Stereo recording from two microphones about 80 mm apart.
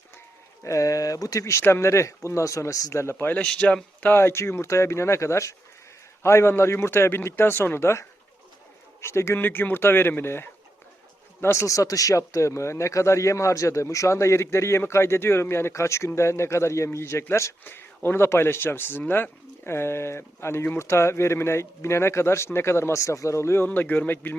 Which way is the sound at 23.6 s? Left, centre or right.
Left.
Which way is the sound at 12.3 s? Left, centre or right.
Left.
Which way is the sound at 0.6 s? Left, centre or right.
Left.